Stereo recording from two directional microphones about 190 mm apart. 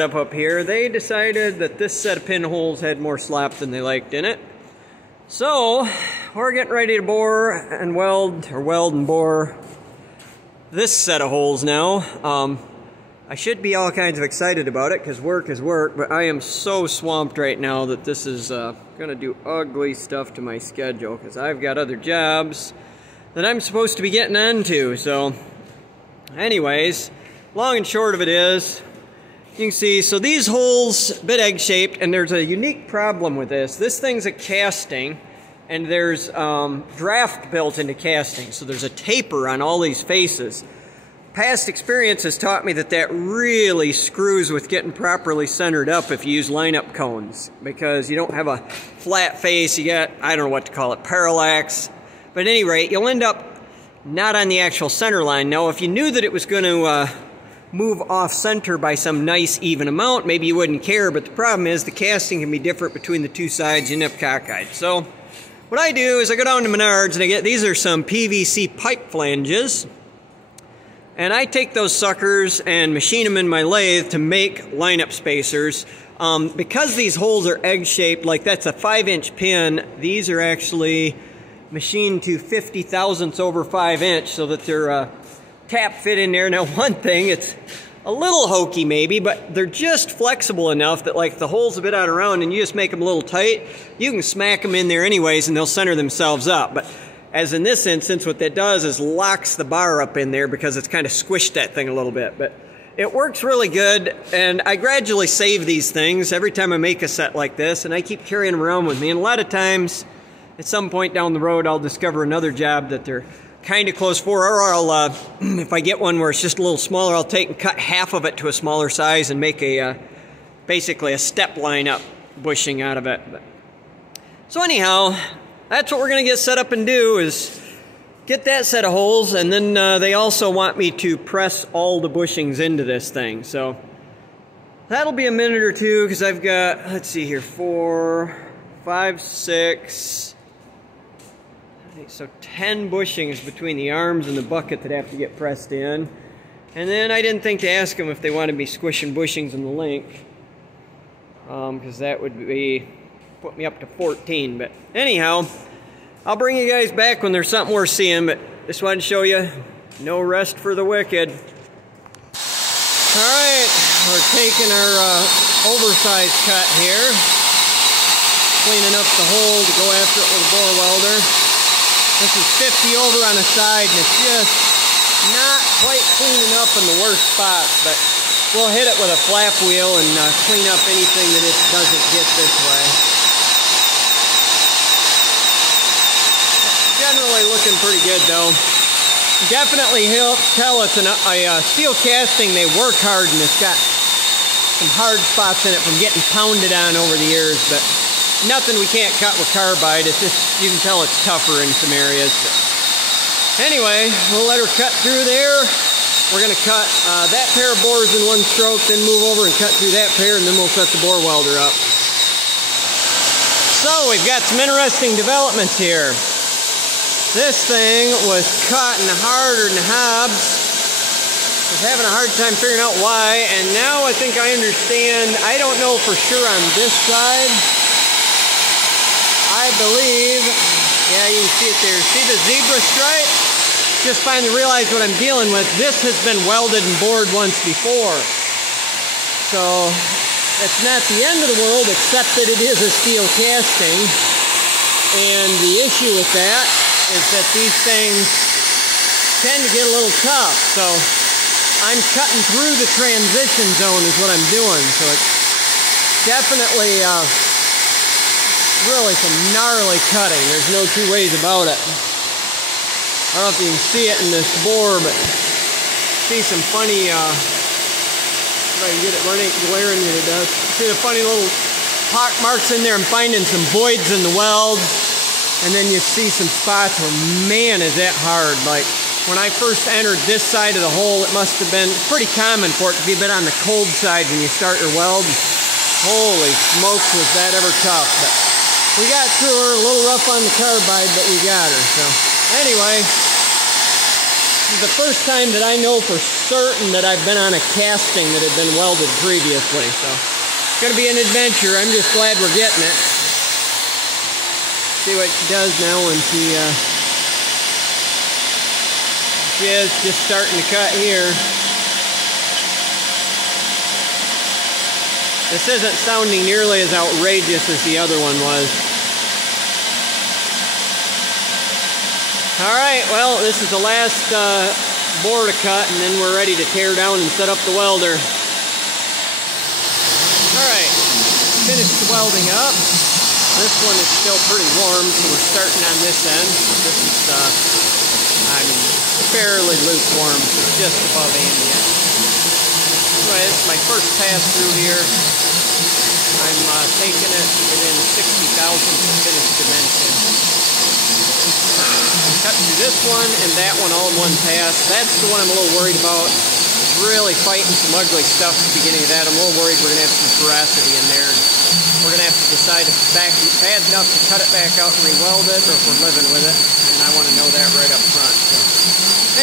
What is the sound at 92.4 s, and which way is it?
A man's voice, centre (ahead or behind).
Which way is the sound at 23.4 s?
5° right (ahead or behind).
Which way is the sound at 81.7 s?
10° right (ahead or behind).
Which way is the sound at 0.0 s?
5° right (ahead or behind).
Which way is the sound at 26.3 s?
Centre (ahead or behind).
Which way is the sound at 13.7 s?
10° right (ahead or behind).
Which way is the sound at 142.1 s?
5° left (ahead or behind).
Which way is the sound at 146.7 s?
5° right (ahead or behind).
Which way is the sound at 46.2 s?
5° right (ahead or behind).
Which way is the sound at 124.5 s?
5° left (ahead or behind).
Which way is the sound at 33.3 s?
5° right (ahead or behind).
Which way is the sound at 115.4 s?
Centre (ahead or behind).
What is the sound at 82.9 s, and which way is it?
A man's voice, 5° right (ahead or behind).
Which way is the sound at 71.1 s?
Centre (ahead or behind).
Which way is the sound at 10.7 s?
5° right (ahead or behind).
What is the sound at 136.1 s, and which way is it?
A man's voice, centre (ahead or behind).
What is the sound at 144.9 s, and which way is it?
Speech, 15° right (ahead or behind).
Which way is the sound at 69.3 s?
Centre (ahead or behind).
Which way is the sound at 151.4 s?
5° left (ahead or behind).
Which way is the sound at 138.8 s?
10° right (ahead or behind).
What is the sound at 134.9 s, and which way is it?
A man's voice, 5° right (ahead or behind).